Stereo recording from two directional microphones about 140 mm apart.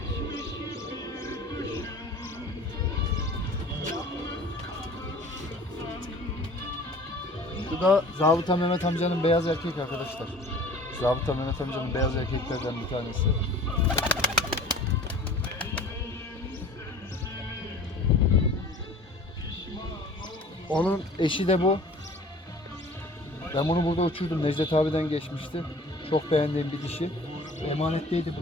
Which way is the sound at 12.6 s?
35° left (ahead or behind).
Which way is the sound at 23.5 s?
30° left (ahead or behind).